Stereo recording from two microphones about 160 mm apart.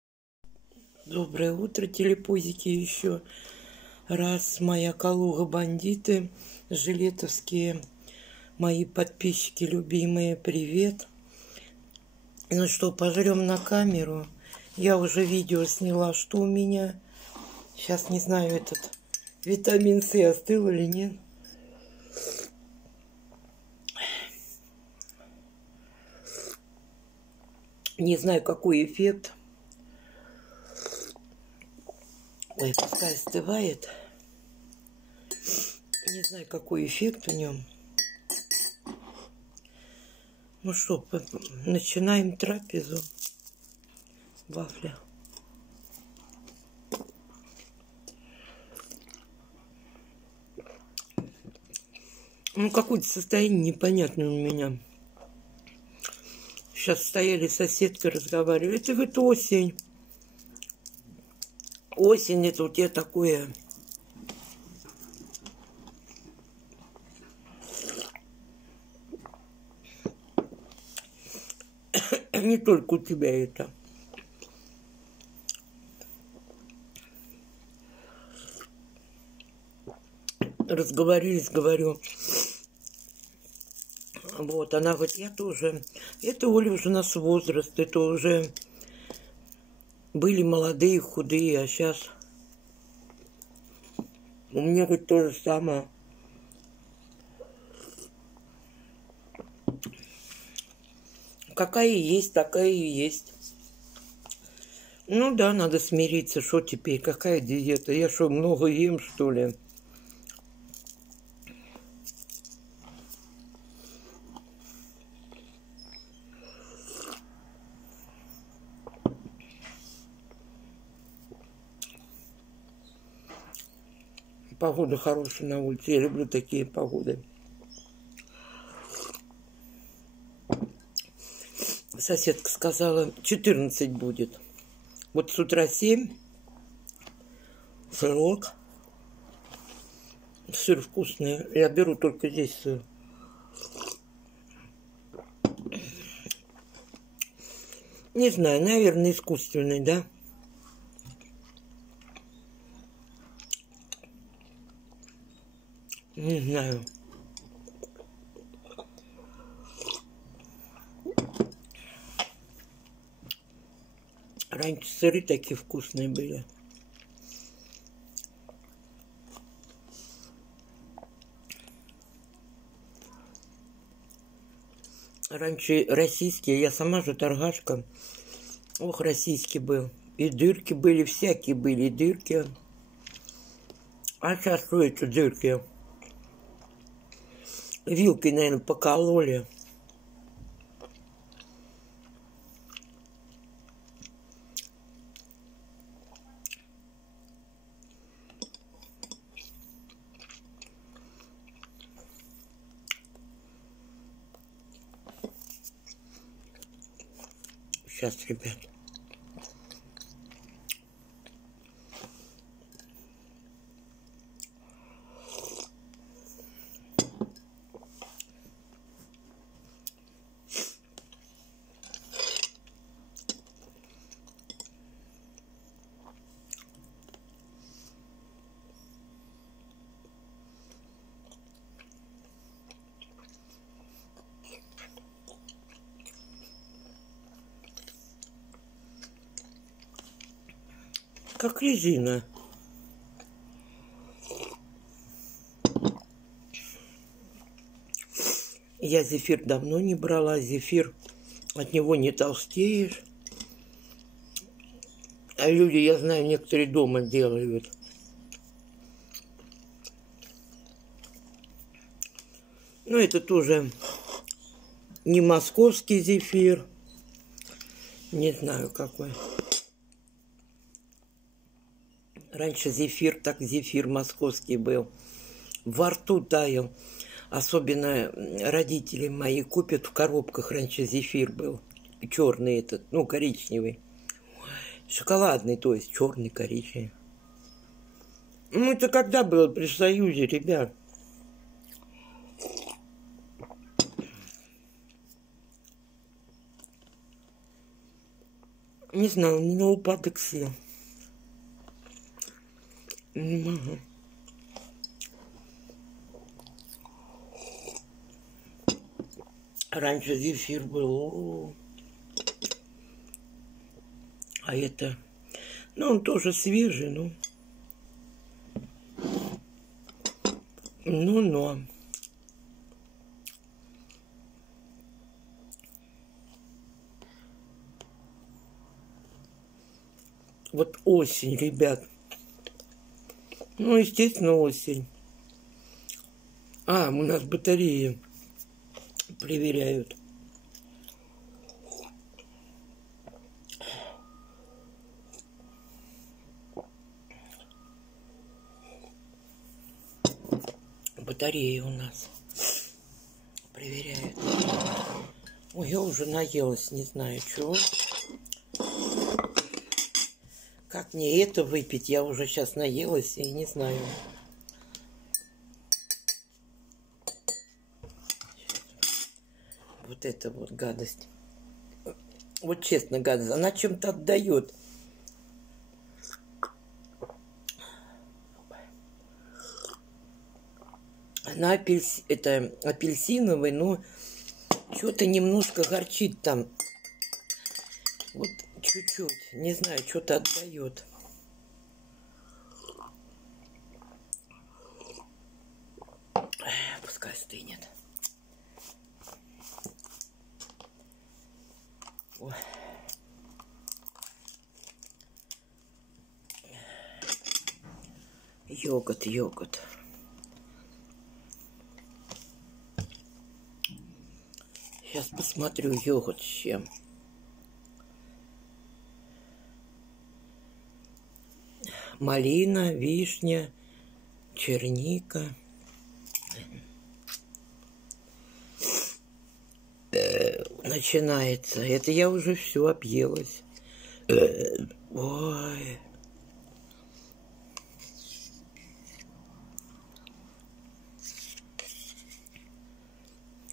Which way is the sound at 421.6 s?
10° left (ahead or behind).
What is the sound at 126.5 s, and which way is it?
Speech, 10° left (ahead or behind).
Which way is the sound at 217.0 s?
30° right (ahead or behind).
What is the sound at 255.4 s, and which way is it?
Speech, 10° left (ahead or behind).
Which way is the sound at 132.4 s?
15° left (ahead or behind).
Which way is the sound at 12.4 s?
10° left (ahead or behind).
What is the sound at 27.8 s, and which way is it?
Speech, 10° left (ahead or behind).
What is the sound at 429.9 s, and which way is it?
Speech, 10° left (ahead or behind).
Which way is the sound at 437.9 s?
5° right (ahead or behind).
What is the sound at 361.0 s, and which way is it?
Speech, 10° left (ahead or behind).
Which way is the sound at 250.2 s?
15° left (ahead or behind).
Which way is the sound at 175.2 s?
15° left (ahead or behind).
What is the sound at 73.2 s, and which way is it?
Speech, centre (ahead or behind).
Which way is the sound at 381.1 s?
15° left (ahead or behind).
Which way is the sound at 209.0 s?
15° left (ahead or behind).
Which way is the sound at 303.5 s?
10° left (ahead or behind).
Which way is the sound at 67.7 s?
10° left (ahead or behind).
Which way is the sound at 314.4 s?
10° left (ahead or behind).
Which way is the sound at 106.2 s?
10° left (ahead or behind).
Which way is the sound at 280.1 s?
10° left (ahead or behind).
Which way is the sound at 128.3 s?
10° left (ahead or behind).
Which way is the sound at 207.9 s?
10° left (ahead or behind).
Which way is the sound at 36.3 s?
10° left (ahead or behind).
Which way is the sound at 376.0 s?
15° left (ahead or behind).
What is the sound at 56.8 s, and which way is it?
Speech, 10° left (ahead or behind).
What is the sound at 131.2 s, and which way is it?
Wheeze, 15° left (ahead or behind).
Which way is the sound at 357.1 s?
30° right (ahead or behind).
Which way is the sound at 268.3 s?
10° left (ahead or behind).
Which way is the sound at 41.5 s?
10° left (ahead or behind).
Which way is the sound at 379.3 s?
15° left (ahead or behind).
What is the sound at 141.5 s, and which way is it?
A man's voice, 10° left (ahead or behind).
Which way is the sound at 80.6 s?
10° left (ahead or behind).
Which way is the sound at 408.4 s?
10° left (ahead or behind).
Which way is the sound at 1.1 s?
10° left (ahead or behind).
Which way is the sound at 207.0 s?
15° left (ahead or behind).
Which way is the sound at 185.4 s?
10° left (ahead or behind).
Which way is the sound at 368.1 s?
35° right (ahead or behind).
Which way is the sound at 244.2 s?
20° left (ahead or behind).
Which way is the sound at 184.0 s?
10° left (ahead or behind).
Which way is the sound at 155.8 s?
10° left (ahead or behind).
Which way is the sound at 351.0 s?
10° left (ahead or behind).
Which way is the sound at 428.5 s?
15° left (ahead or behind).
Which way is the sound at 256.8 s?
10° left (ahead or behind).